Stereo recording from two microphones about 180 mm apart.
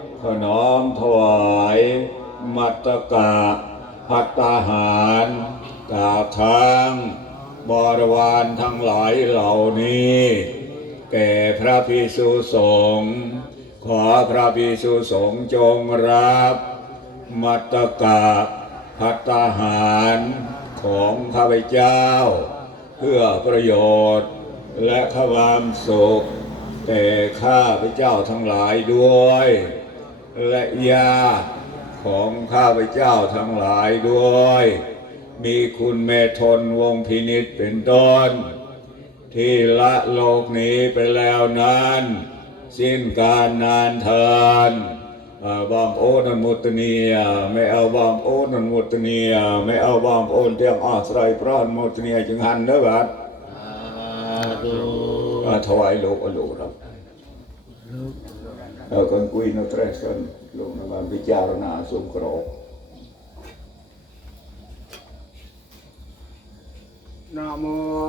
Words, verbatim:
ขอน้อมถวายมัตตกะภัตตาหารกับทางบริวารทั้งหลายเหล่านี้แก่พระภิกษุสงฆ์ขอพระภิกษุสงฆ์จงรับมัตตกะภัตตาหารของข้าพเจ้าเพื่อประโยชน์และความสุขแก่ข้าพเจ้าทั้งหลายด้วยและญาติของข้าพเจ้าทั้งหลายด้วยมีคุณเมธนวงศ์พินิจเป็นต้นที่ละโลกนี้ไปแล้วนั้นสิ้นการนานเทินบางโอนันมุตเนียไม่เอาบางโอนันมุตเนียไม่เอาบางโอนเตียงอาศัยพระนมุตเนียจึงหันเด้อบัดถวายโลกอโลกครับเราคนคุยนักเทศกันลงมาพิจารณาสมกรอกนะโม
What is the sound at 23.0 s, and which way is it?
Speech, 55° left (ahead or behind).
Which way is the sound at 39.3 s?
55° left (ahead or behind).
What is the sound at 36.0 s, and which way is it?
Speech, 60° left (ahead or behind).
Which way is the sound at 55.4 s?
55° left (ahead or behind).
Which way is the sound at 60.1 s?
45° left (ahead or behind).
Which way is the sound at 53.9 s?
50° left (ahead or behind).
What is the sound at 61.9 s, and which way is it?
Speech, 35° left (ahead or behind).